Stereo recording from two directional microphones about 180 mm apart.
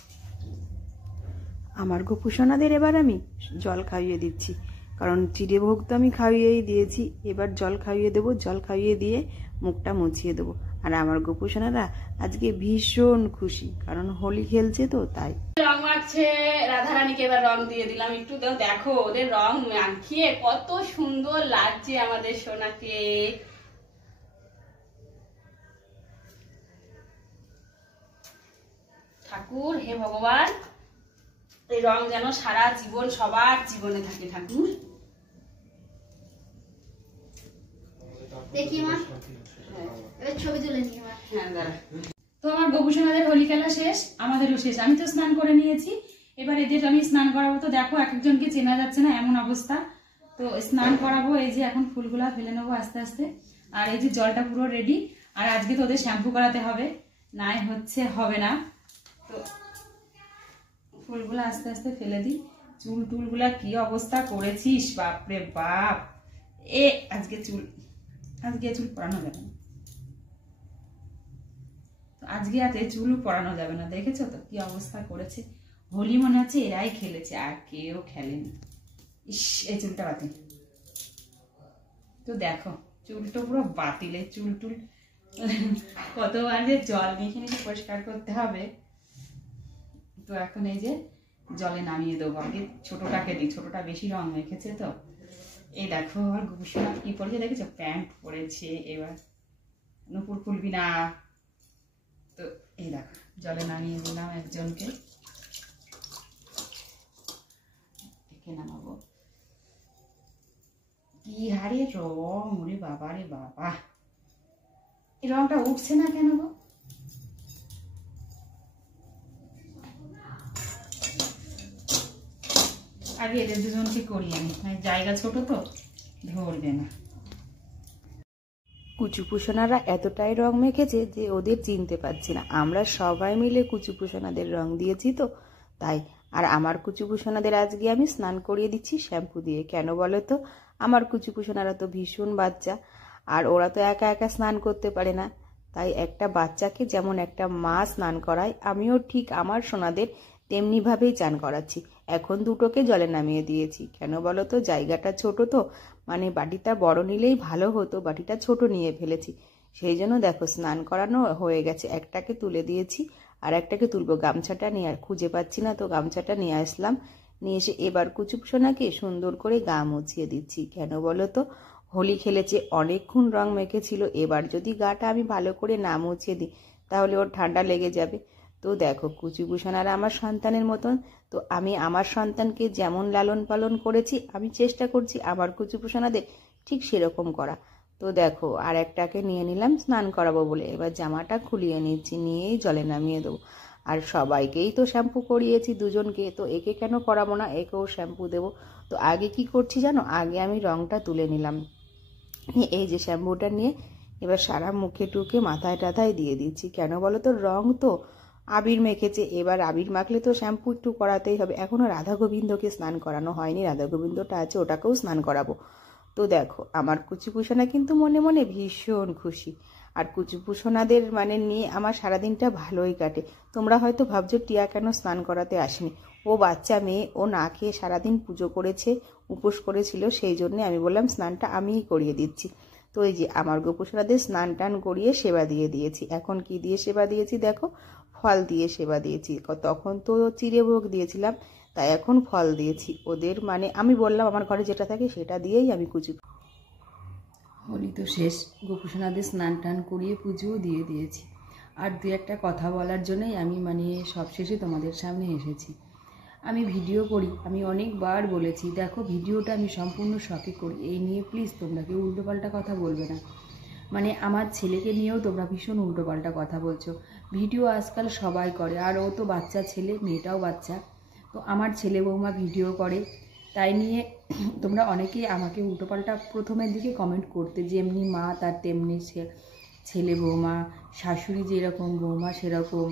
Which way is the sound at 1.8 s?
15° left (ahead or behind).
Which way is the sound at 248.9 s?
Centre (ahead or behind).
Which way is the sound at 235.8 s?
15° left (ahead or behind).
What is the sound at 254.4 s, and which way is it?
A woman's voice, 5° right (ahead or behind).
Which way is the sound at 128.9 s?
15° left (ahead or behind).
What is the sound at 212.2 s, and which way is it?
Speech, 15° left (ahead or behind).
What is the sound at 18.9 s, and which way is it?
Speech, 15° right (ahead or behind).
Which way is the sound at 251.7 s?
5° right (ahead or behind).